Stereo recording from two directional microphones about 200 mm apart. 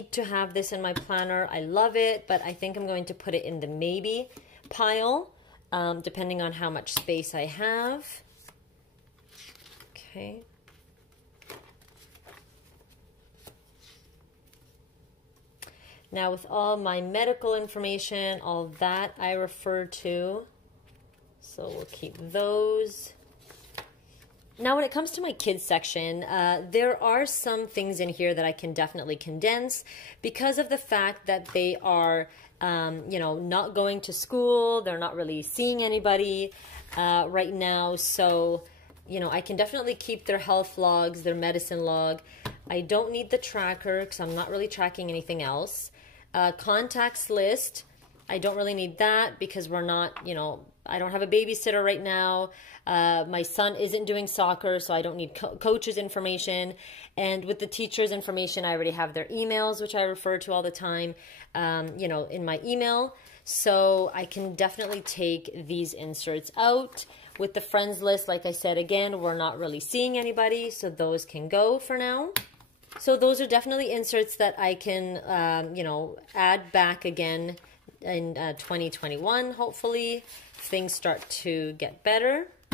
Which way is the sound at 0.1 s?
45° left (ahead or behind).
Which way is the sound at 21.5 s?
40° left (ahead or behind).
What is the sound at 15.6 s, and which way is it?
Speech, 40° left (ahead or behind).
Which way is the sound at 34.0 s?
20° left (ahead or behind).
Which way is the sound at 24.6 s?
10° left (ahead or behind).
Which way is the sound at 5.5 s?
25° left (ahead or behind).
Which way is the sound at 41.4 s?
45° left (ahead or behind).